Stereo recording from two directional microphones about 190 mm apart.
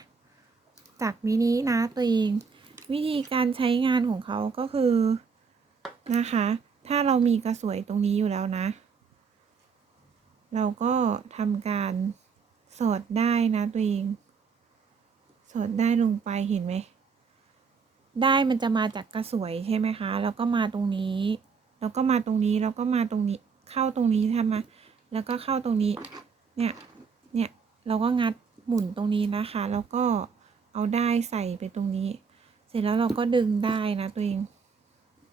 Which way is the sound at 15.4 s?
40° right (ahead or behind).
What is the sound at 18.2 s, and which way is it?
Speech, 25° right (ahead or behind).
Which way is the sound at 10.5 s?
40° right (ahead or behind).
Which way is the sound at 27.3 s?
35° right (ahead or behind).